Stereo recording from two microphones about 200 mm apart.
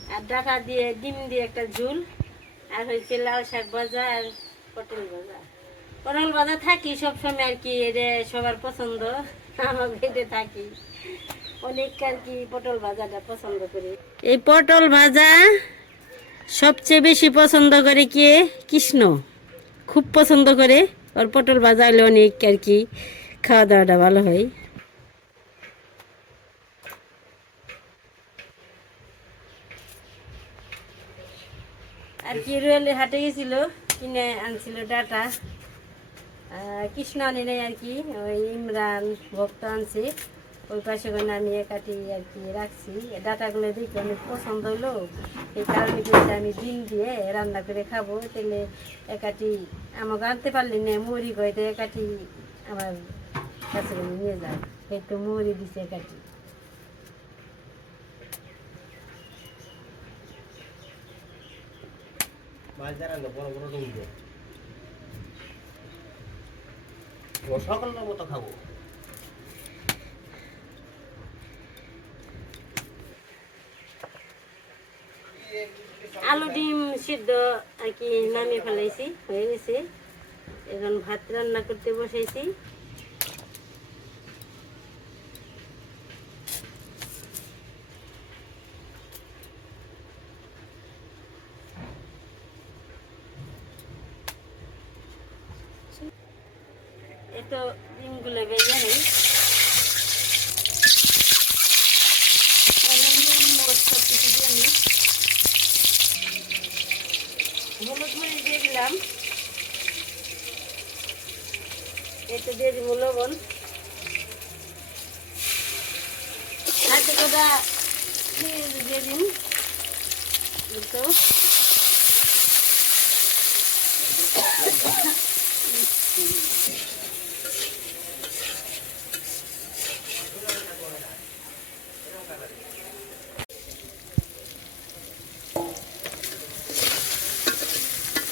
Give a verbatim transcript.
আর data দিয়ে ডিম দিয়ে একটা ঝুল, আর হয়েছে লাল শাক ভাজা আর পটল ভাজা। পটল ভাজা থাকি সবসময় আর কি, এটা সবার পছন্দ, আমার বেঁধে থাকি অনেক আর কি পটল ভাজাটা পছন্দ করি। এই পটল ভাজা সবচেয়ে বেশি পছন্দ করে কে? কৃষ্ণ খুব পছন্দ করে, ওর পটল ভাজা হলে অনেক আর কি খাওয়া দাওয়াটা ভালো হয়। আর কি রুয়ালে হাটে গেছিল, কিনে আনছিল ডাটা, কৃষ্ণ আনি নাই আর কি, ওই ইমরান ভক্ত আনছে, ওই পাশে করে আমি কাটি আর কি রাখছি। ডাটাগুলো দেখি অনেক পছন্দ হলো, এই কারণে কিন্তু আমি ডিম দিয়ে রান্না করে খাবো। তাহলে একাটি আমাকে আনতে পারলি না, মুড়ি গইতে একাটি আমার কাছে নিয়ে যায়, একটু মুড়ি দিছে একাটি। সকালের মতো খাবো। আলু ডিম সিদ্ধ আর কি নামিয়ে ফেলাইছি, হয়ে গেছে। এখন ভাত রান্না করতে বসাইছি। এতো ডিমগুলো ভেজে নেই, সব কিছু দিয়ে নিই। হলুদ মরিচ দিয়ে দিলাম, এতে দিয়ে দিব লবণ, হাতে কটা দিয়ে দিন। তো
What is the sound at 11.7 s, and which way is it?
A woman's voice, 10° left (ahead or behind).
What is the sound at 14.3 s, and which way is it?
A woman's voice, 65° left (ahead or behind).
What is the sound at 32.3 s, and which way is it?
A woman's voice, 10° left (ahead or behind).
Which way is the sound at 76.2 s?
10° left (ahead or behind).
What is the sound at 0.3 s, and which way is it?
A woman's voice, 10° left (ahead or behind).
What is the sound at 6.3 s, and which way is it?
A woman's voice, 10° left (ahead or behind).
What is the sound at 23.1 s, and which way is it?
A woman's voice, 55° left (ahead or behind).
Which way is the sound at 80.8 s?
10° left (ahead or behind).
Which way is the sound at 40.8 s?
10° left (ahead or behind).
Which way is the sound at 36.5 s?
10° left (ahead or behind).